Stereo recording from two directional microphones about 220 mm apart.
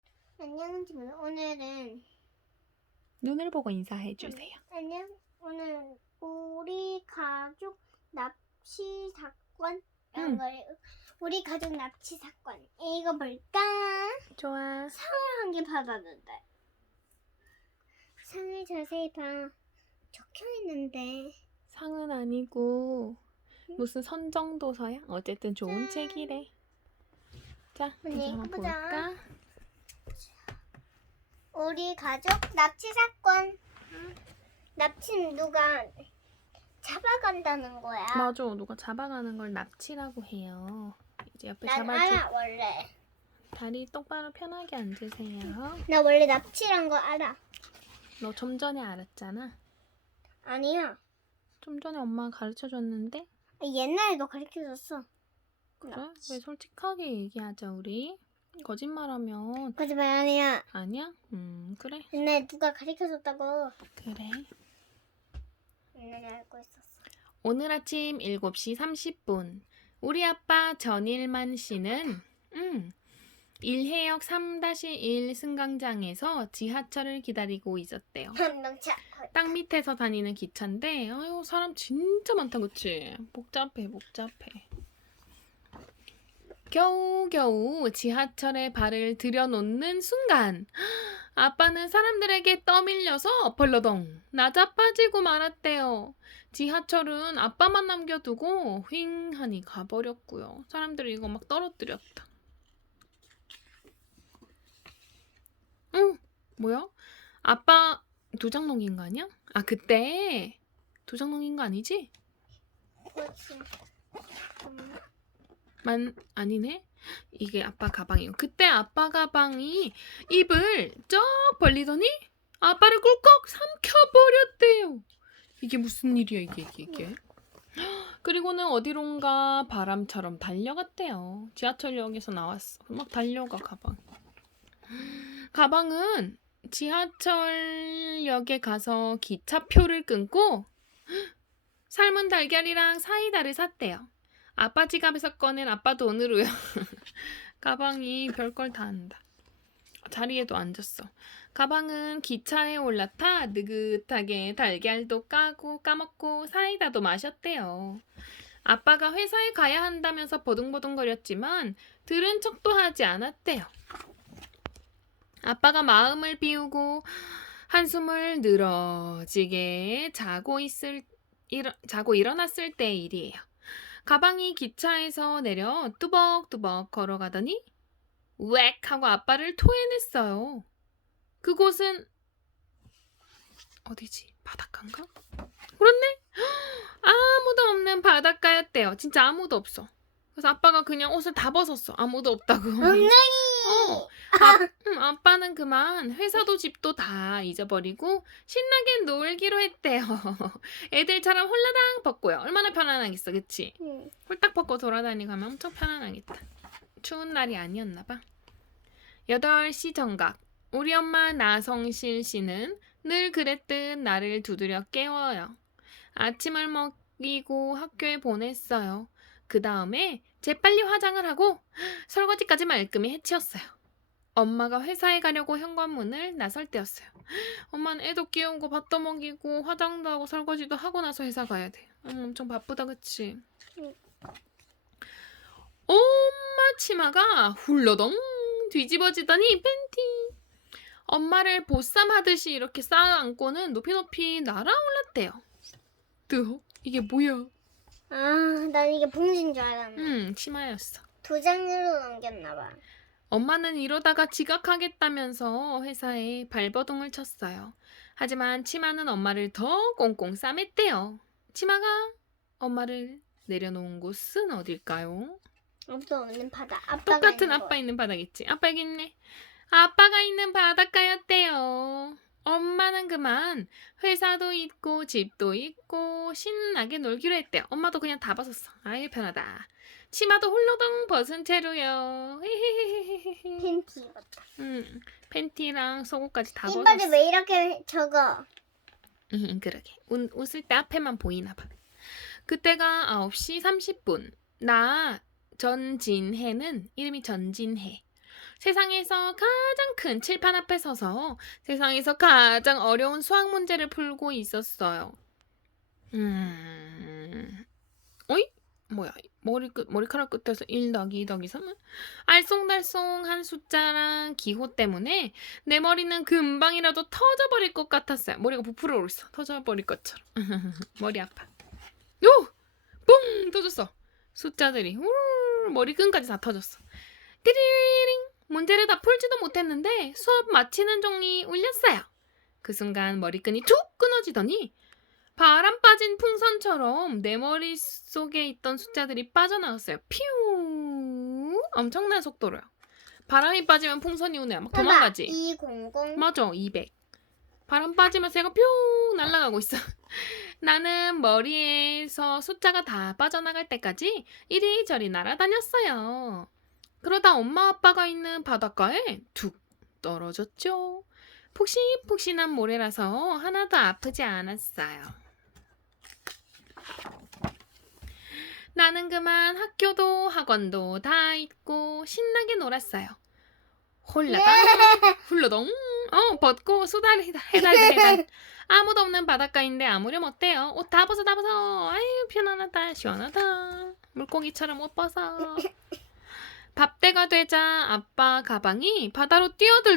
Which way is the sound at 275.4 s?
45° left (ahead or behind).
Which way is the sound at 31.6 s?
10° right (ahead or behind).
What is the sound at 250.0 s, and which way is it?
A woman's voice, 45° left (ahead or behind).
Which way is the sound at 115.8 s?
45° left (ahead or behind).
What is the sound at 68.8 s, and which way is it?
Speech, 35° left (ahead or behind).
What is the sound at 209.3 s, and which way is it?
A woman's voice, 45° left (ahead or behind).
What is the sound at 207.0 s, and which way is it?
A woman's voice, 40° left (ahead or behind).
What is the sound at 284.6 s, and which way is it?
Speech, 45° left (ahead or behind).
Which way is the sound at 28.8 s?
5° right (ahead or behind).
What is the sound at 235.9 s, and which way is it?
A woman's voice, 40° left (ahead or behind).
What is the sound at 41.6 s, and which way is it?
Speech, 50° right (ahead or behind).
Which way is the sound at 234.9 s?
40° left (ahead or behind).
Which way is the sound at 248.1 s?
45° right (ahead or behind).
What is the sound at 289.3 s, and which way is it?
Speech, 45° left (ahead or behind).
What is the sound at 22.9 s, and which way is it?
A woman's voice, 25° right (ahead or behind).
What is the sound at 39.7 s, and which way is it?
Speech, 15° left (ahead or behind).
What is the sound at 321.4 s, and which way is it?
A woman's voice, 45° left (ahead or behind).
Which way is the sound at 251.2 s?
45° right (ahead or behind).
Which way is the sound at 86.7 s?
35° left (ahead or behind).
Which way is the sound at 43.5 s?
20° left (ahead or behind).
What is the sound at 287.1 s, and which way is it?
A child's voice, 45° right (ahead or behind).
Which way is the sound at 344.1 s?
40° left (ahead or behind).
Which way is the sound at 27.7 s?
25° right (ahead or behind).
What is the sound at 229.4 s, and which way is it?
A woman's voice, 45° left (ahead or behind).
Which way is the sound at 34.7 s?
40° right (ahead or behind).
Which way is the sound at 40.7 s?
20° left (ahead or behind).